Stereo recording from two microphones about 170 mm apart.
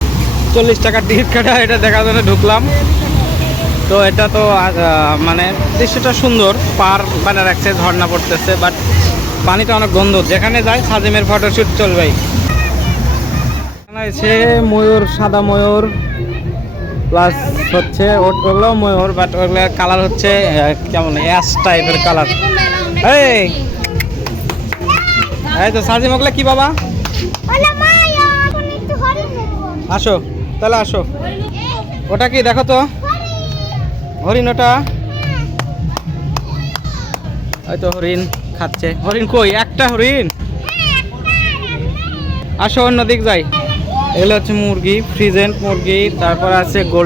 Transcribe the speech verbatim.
চল্লিশ টাকা টিকিট কাটা, এটা দেখার জন্য ঢুকলাম। তো এটা তো মানে দৃশ্যটা সুন্দর, পার বানিয়ে রাখছে, ঝর্ণা পড়তেছে, বাট পানিটা অনেক গন্ধ। যেখানে যায় সাজিমের ফটোশ্যুট চলবে। এসে ময়ূর, সাদা ময়ূর প্লাস হচ্ছে ওগুলো ময়ূর, বাট ওগুলো কালার হচ্ছে কেমন অ্যাশ টাইপের কালার। এই এই তো সাজিম, ওগুলো কি বাবা? আসো তাহলে আসো। ওটা কি দেখো তো, হরিণ ওটা? ওই তো হরিণ খাচ্ছে। হরিণ কই? একটা হরিণ। আসো অন্য দিক যাই। এগুলো হচ্ছে মুরগি, ফ্রিজেন্ট মুরগি, তারপর আছে গোল্ড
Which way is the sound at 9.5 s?
20° left (ahead or behind).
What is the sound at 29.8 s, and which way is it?
Speech, 15° left (ahead or behind).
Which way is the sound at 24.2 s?
60° left (ahead or behind).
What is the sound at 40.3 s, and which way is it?
Children playing, 50° left (ahead or behind).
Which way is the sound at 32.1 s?
5° left (ahead or behind).